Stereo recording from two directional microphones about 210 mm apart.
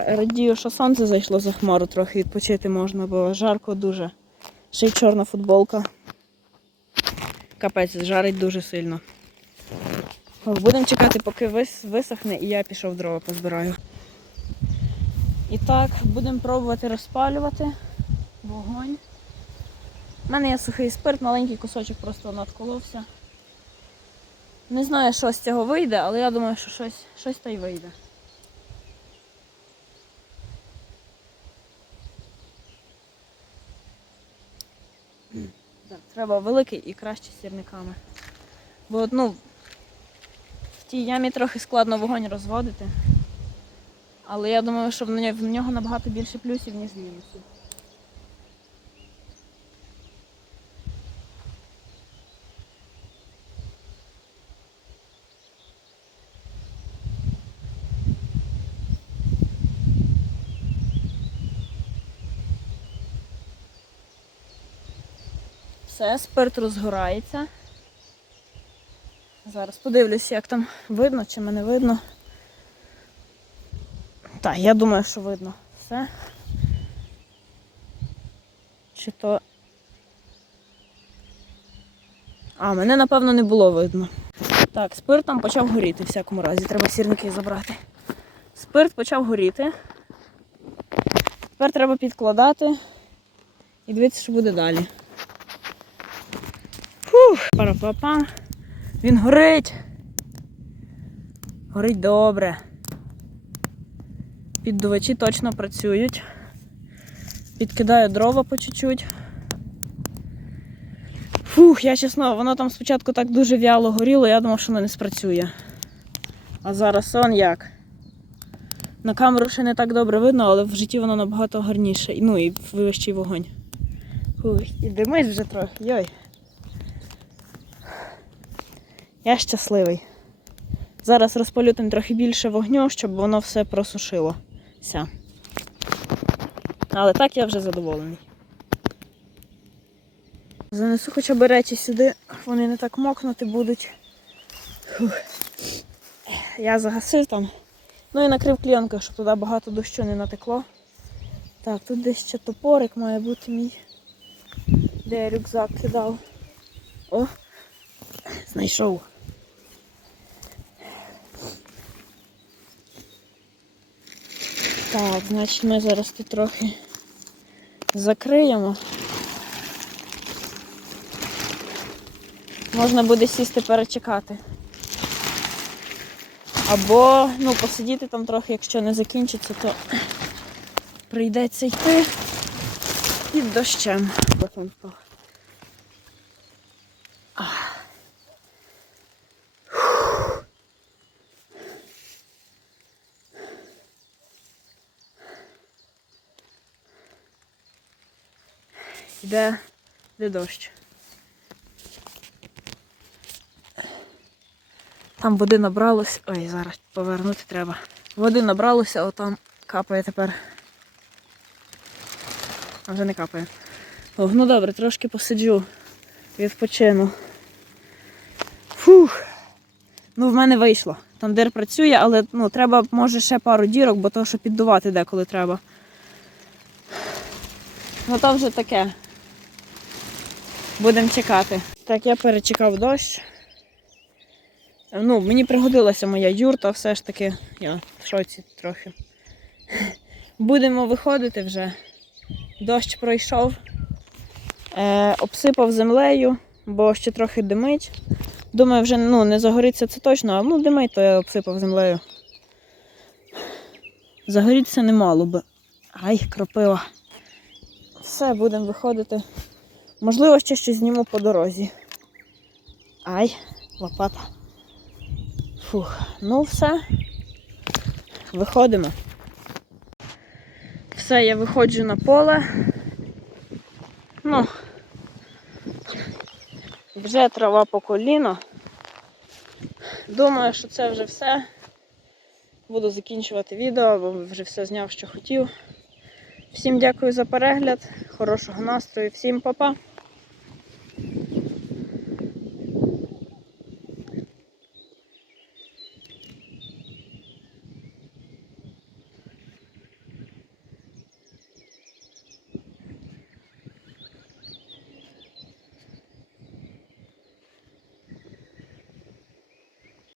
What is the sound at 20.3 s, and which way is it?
Speech, 10° right (ahead or behind).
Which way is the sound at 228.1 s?
10° left (ahead or behind).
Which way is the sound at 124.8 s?
10° right (ahead or behind).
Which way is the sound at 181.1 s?
5° right (ahead or behind).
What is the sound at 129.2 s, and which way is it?
Speech, 5° right (ahead or behind).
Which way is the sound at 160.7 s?
10° right (ahead or behind).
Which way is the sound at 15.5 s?
25° left (ahead or behind).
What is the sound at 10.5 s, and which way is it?
Speech, 10° right (ahead or behind).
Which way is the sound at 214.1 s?
35° right (ahead or behind).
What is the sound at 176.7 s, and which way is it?
Speech, centre (ahead or behind).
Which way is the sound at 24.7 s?
20° right (ahead or behind).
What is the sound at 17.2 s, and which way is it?
Speech, 10° right (ahead or behind).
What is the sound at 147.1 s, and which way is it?
Speech, 30° right (ahead or behind).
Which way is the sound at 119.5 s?
20° right (ahead or behind).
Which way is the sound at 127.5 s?
15° right (ahead or behind).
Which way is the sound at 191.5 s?
20° right (ahead or behind).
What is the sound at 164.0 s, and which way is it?
Crumpling, 60° right (ahead or behind).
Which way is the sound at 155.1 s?
5° right (ahead or behind).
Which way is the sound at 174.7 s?
30° left (ahead or behind).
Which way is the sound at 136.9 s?
5° right (ahead or behind).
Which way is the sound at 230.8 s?
10° right (ahead or behind).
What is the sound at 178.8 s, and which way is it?
Speech, 10° right (ahead or behind).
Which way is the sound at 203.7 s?
20° right (ahead or behind).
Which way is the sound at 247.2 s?
5° left (ahead or behind).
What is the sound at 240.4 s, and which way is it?
Speech, 25° right (ahead or behind).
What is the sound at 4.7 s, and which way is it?
Speech, 25° right (ahead or behind).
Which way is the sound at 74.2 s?
Centre (ahead or behind).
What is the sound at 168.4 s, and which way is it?
Speech, 20° left (ahead or behind).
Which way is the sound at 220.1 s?
15° right (ahead or behind).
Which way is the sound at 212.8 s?
10° right (ahead or behind).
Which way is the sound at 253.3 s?
10° left (ahead or behind).